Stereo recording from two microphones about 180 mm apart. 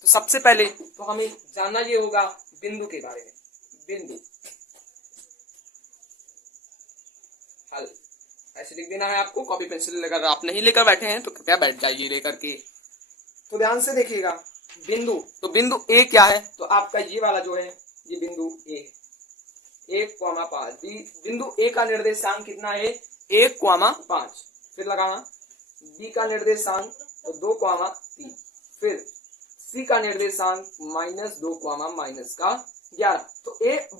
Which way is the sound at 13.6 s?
20° left (ahead or behind).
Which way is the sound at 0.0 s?
15° left (ahead or behind).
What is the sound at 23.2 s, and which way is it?
Speech, 15° left (ahead or behind).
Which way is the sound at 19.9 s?
30° left (ahead or behind).